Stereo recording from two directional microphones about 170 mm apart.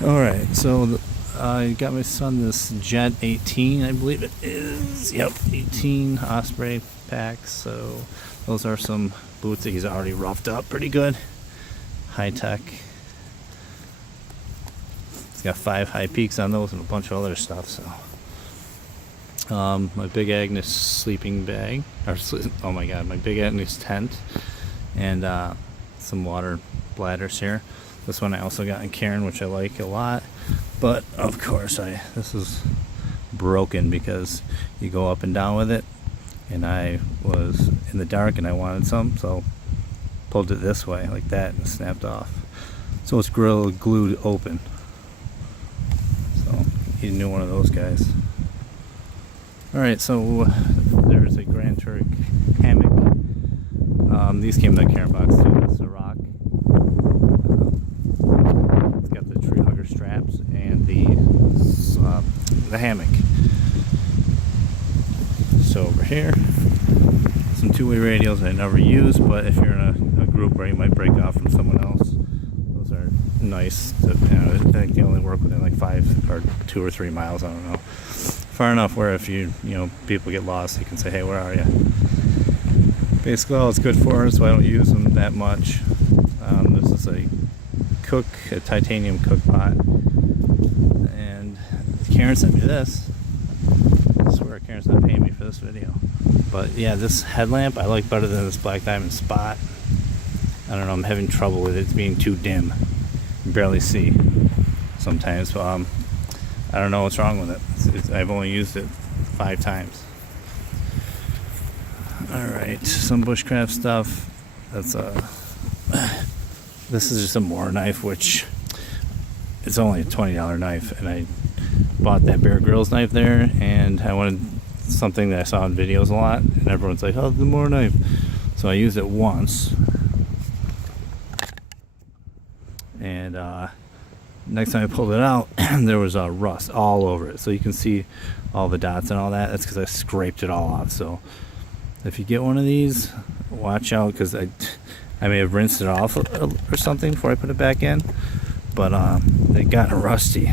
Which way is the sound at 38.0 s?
Centre (ahead or behind).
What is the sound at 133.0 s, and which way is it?
Speech, centre (ahead or behind).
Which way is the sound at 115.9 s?
15° right (ahead or behind).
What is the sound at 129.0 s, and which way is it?
Speech, centre (ahead or behind).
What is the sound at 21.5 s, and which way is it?
Speech, 5° right (ahead or behind).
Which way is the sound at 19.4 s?
Centre (ahead or behind).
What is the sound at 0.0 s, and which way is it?
Speech, centre (ahead or behind).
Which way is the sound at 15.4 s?
Centre (ahead or behind).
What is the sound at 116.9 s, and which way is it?
Speech, 10° right (ahead or behind).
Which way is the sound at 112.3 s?
5° right (ahead or behind).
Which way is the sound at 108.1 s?
Centre (ahead or behind).